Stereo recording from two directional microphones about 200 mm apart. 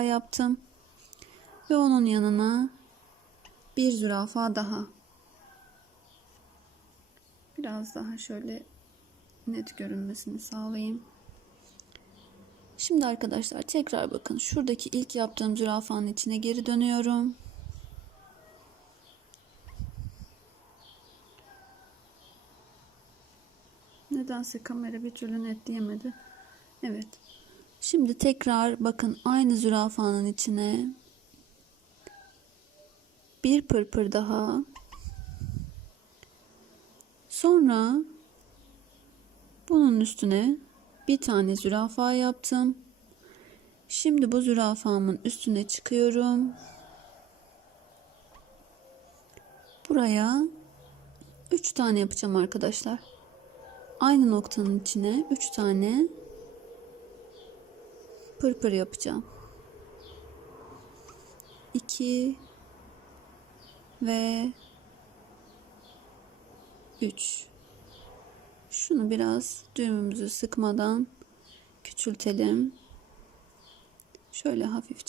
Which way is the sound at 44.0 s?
35° right (ahead or behind).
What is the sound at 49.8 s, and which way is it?
Speech, 30° right (ahead or behind).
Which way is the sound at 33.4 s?
35° right (ahead or behind).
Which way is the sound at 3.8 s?
25° right (ahead or behind).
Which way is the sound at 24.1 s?
15° right (ahead or behind).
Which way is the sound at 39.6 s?
30° right (ahead or behind).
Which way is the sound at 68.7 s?
35° right (ahead or behind).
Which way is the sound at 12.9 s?
25° right (ahead or behind).